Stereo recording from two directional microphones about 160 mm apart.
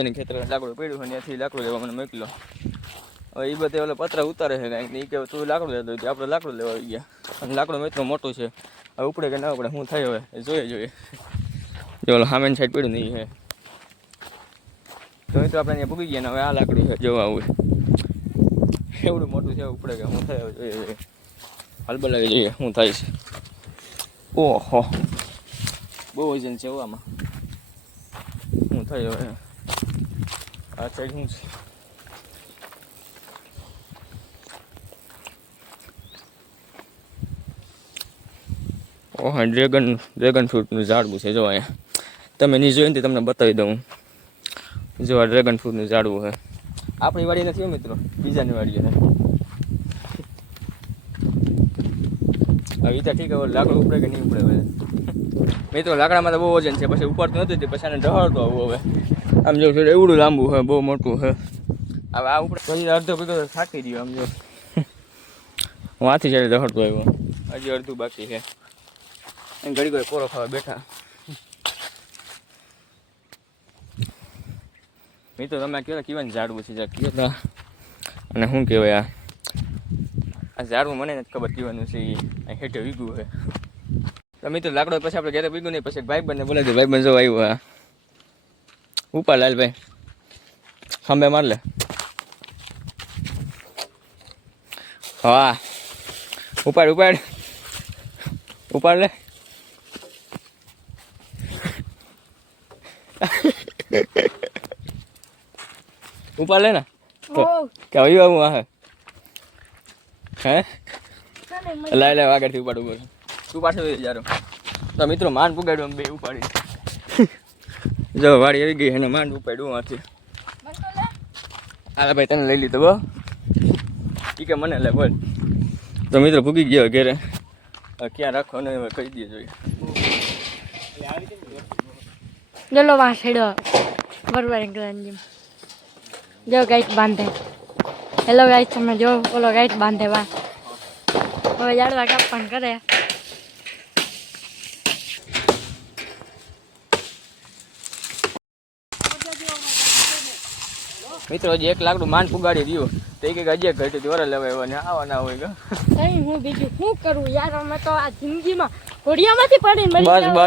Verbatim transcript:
ખેતર લાકડું પડ્યું હોય ત્યાંથી લાકડું લેવા મને મોકલો. હવે એ બધે ઓલા પતરા ઉતારે છે કાંઈક એ કે તું લાકડું લેતો હોય આપણે લાકડું લેવા આવી ગયા. અને લાકડું મિત્રો મોટું છે, હવે ઉપડે કે ના ઉપડે શું થાય હવે જોઈએ જોઈએ. જો ઓલો સામેની સાઈડ પડ્યું નહીં છે તો તો આપણે અહીંયા ભૂગી ગયા ને હવે આ લાકડું છે જોવા આવું એવડું મોટું છે, ઉપડે કે શું થાય હવે જોઈએ જોઈએ. હાલ બોલાવી જોઈએ શું થાય છે. ઓહો બહુ વજન છે આમાં, શું થાય હવે આ સાઈડ શું છે. ઓહ ડ્રેગન ડ્રેગન ફ્રૂટનું ઝાડવું છે જો અહીંયા, તમે નહીં જોયું ને તમને બતાવી દઉં. જો આ ડ્રેગન ફ્રૂટનું ઝાડવું છે, આપણી વાડી નથી મિત્રો, બીજાની વાડી છે. હવે ત્યાં ઠીક હવે લાકડું ઉપડે કે નહીં ઉપડે હવે મિત્રો. લાકડામાં તો બહુ વજન છે, પછી ઉપડતું નથી પછી આને ઢહળતો આવું. હવે આમ જો એવડું લાંબુ છે, બહુ મોટું છે. હવે આ ઉપડે પછી અડધો પીધો થાકી ગયો. આમ જો હું આથી જ્યારે ઢહળતો આવ્યો, હજી અડધું બાકી છે. ઘડી કોઈ કોરો ખાવા બેઠા મિત્રો. તમે કહેવાય કેવાનું ઝાડવું છે જ્યાં કહેતા અને શું કહેવાય આ આ ઝાડવું મને નથી ખબર કહેવાનું છે. એ હેઠે વીગું છે તો મિત્રો લાકડો પછી આપણે ઘરે વીગું નહીં. પછી ભાઈ બંને બોલે ભાઈ બંધ જો આવ્યું આ ઉપા લાલભાઈ ખંભે માર લે. હા ઉપાડ ઉપાડ ઉપાડ લે. ઉપાડ લે ને કે આવ્યું આવું આ હે લાય લાય આગળથી ઉપાડ ઉપર તું પાછો યારો. તો મિત્રો માંડ પુગાડ્યું બે ઉપાડી જો વાડી આવી ગઈ એને માંડ ઉપાડ્યું આથી. હાલ ભાઈ તને લઈ લીધો બો ઈ કે મને લે બોલ. તો મિત્રો ભૂગી ગયો ઘેરે, ક્યાં રાખો ને કહી દે જોઈએ. ચલો વાસડો બરોબર ગંજી જો ગાઈટ બાંધે. હેલો ગાઈટ તમે જો ઓલો ગાઈટ બાંધે વા હવે જાડવા કાપણ કરે. મિત્રો હજી એક લાકડું માંડ પુગાડી દીધું તો એક હજી ઘટી દોરા લેવાય ને આવા ના હોય કઈ હું બીજું શું કરું યાર. અમે તો આ જિંદગીમાં ઘોડિયામાંથી પડીને બસ બસ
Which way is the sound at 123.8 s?
5° left (ahead or behind).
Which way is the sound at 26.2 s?
30° left (ahead or behind).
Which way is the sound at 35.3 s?
10° right (ahead or behind).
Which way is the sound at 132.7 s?
5° left (ahead or behind).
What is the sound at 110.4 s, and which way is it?
Speech, 20° right (ahead or behind).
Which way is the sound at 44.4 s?
5° right (ahead or behind).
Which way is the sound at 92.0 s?
40° left (ahead or behind).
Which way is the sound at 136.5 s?
15° left (ahead or behind).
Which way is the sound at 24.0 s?
5° right (ahead or behind).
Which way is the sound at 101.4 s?
90° left.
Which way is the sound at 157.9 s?
Centre (ahead or behind).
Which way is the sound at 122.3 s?
20° left (ahead or behind).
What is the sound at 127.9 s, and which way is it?
Speech, 10° left (ahead or behind).